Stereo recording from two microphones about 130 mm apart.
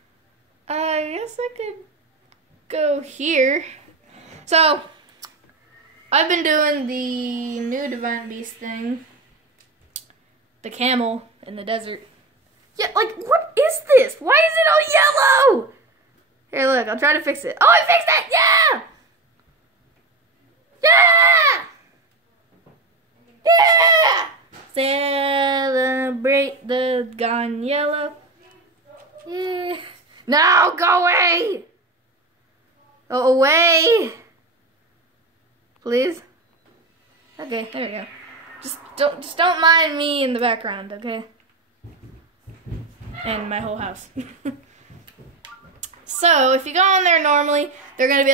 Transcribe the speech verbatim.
I guess I could go here. So, I've been doing the new Divine Beast thing. The camel in the desert. Yeah, like, what is this? Why is it all yellow? Here, look, I'll try to fix it. Oh, I fixed it! Yeah! Yeah! Yeah! Celebrate the gone yellow. Yeah. No, go away! Go away! Please? Okay, there we go. Just don't, just don't mind me in the background, okay? And my whole house. So, if you go on there normally, they're going to be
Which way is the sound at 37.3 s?
35° right (ahead or behind).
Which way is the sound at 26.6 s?
45° right (ahead or behind).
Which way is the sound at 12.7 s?
25° right (ahead or behind).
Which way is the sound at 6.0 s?
65° right (ahead or behind).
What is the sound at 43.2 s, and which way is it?
Speech, 55° right (ahead or behind).